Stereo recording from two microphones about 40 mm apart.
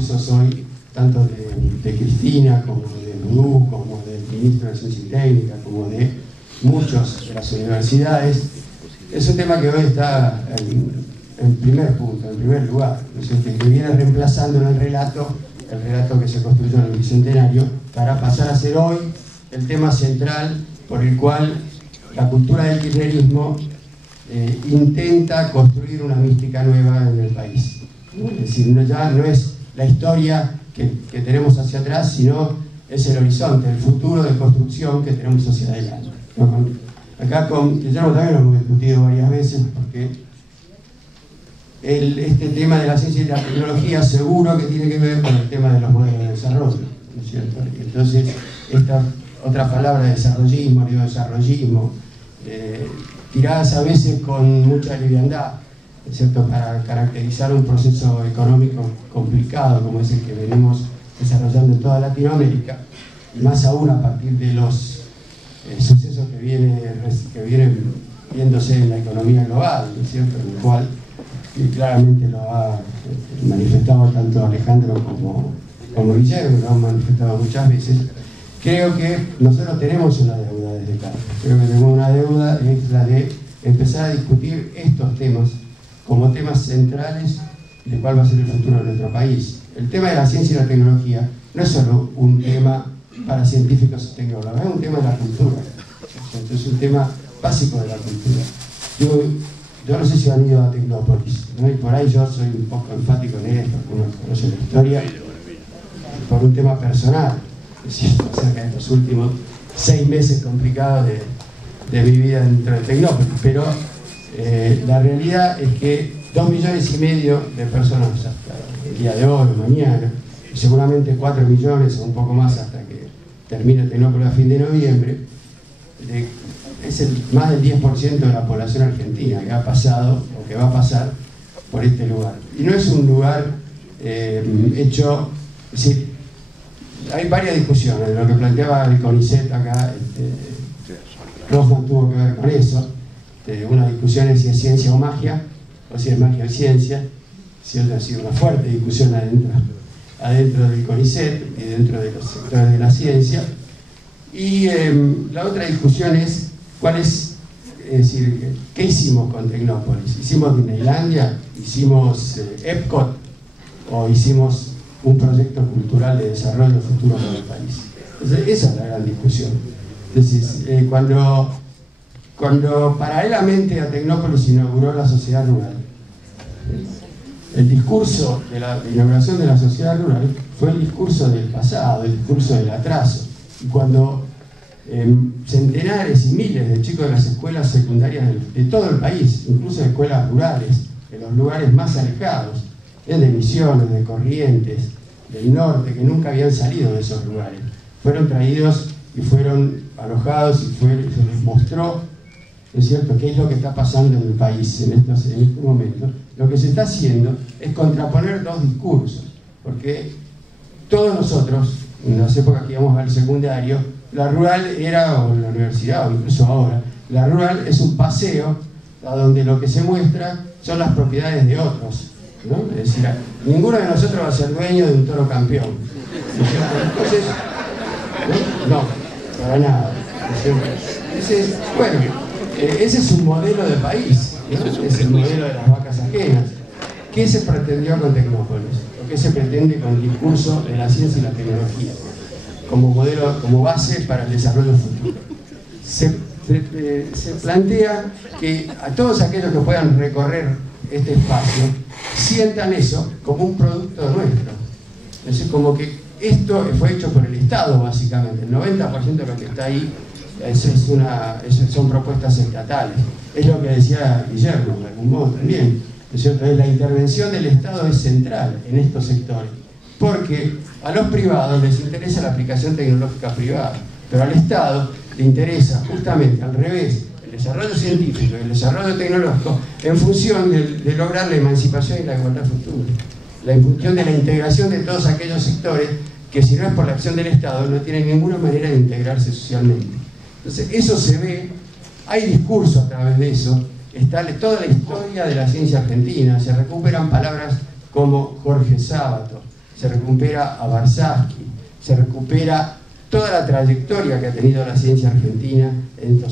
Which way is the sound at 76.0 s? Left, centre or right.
Left.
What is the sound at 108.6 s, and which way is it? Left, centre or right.
A man's voice, left.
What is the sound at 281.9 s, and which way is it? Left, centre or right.
A man's voice, centre.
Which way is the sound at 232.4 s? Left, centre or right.
Centre.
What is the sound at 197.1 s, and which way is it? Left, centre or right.
A man's voice, centre.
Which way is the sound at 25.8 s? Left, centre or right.
Centre.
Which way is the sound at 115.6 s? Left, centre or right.
Left.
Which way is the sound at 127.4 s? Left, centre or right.
Centre.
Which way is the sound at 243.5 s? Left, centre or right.
Left.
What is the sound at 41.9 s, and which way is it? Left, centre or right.
A man's voice, centre.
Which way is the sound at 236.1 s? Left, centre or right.
Left.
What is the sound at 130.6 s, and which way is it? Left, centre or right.
A man's voice, left.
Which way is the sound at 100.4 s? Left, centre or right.
Left.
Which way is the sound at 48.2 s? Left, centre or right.
Centre.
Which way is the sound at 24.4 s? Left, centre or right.
Left.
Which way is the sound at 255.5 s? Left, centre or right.
Centre.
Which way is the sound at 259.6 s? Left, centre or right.
Centre.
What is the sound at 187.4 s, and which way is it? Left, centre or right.
A man's voice, left.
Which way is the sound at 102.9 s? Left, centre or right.
Centre.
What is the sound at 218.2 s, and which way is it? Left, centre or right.
A man's voice, left.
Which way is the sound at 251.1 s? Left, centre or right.
Left.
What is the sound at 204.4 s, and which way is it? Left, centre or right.
A man's voice, left.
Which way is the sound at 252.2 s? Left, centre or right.
Left.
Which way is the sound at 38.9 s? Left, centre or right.
Centre.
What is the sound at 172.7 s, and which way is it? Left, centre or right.
A man's voice, centre.